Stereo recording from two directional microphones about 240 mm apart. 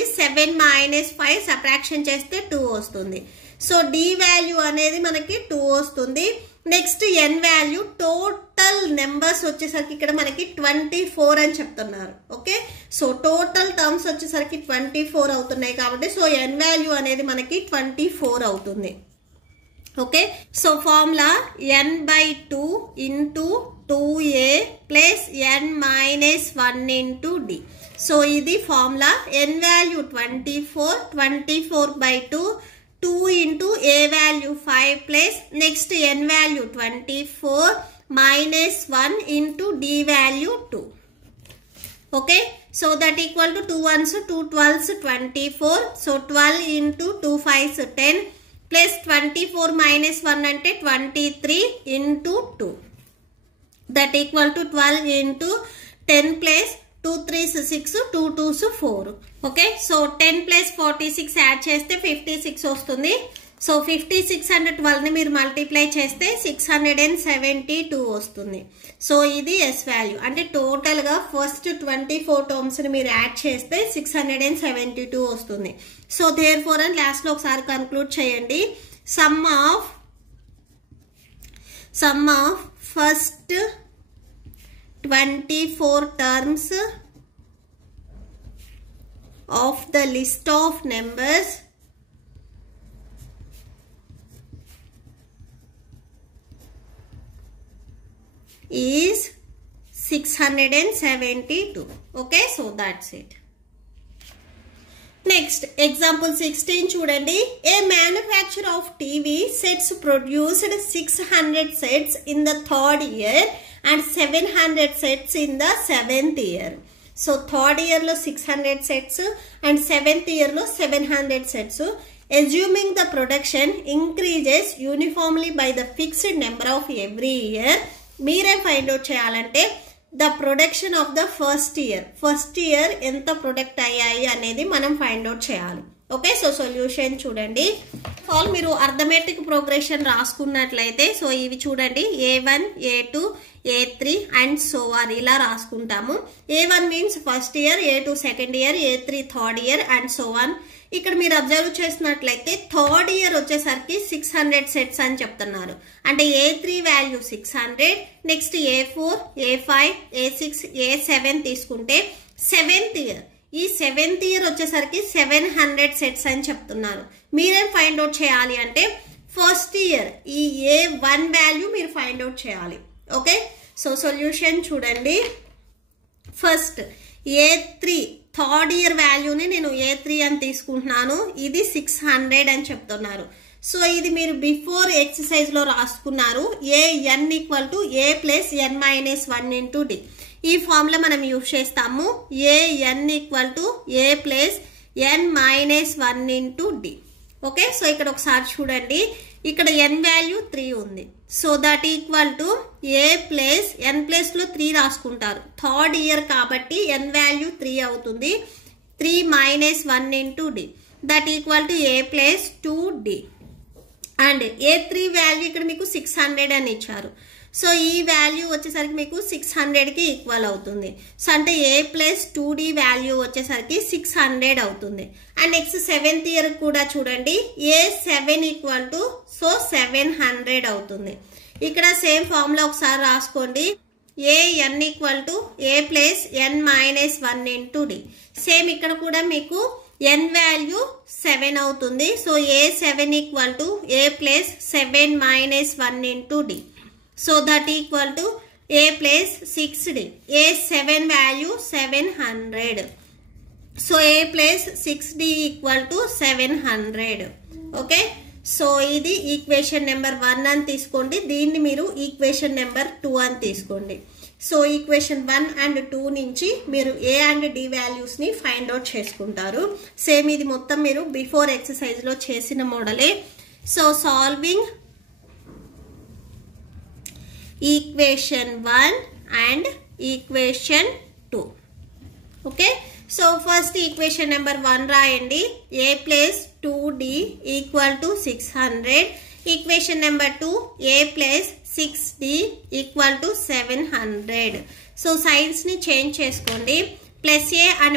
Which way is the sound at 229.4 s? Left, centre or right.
Right.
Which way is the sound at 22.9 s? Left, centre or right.
Right.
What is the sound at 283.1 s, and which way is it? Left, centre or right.
A woman's voice, right.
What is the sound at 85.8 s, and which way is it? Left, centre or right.
A woman's voice, right.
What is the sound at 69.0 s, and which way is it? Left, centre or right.
A woman's voice, right.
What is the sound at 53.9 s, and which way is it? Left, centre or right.
A woman's voice, right.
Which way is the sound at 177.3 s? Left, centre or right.
Right.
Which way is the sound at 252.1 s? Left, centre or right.
Right.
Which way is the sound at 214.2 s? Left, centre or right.
Right.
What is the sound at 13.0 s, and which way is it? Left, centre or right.
A woman's voice, right.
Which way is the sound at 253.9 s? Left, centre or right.
Right.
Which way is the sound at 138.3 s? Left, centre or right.
Right.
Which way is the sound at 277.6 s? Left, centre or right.
Right.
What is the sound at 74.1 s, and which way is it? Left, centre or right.
A woman's voice, right.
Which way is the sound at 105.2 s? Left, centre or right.
Right.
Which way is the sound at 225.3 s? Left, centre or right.
Right.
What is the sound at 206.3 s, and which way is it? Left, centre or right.
A woman's voice, right.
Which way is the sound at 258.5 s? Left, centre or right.
Right.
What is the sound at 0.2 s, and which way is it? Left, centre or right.
A woman's voice, right.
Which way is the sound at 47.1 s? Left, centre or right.
Right.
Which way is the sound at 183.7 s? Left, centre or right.
Right.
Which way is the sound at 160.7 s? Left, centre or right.
Right.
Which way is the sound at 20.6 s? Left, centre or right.
Right.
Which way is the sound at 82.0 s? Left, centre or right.
Right.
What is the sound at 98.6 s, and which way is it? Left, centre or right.
A woman's voice, right.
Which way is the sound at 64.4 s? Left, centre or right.
Right.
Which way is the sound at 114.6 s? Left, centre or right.
Right.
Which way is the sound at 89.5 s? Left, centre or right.
Right.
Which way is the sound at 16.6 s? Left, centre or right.
Right.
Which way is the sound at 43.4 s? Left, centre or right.
Right.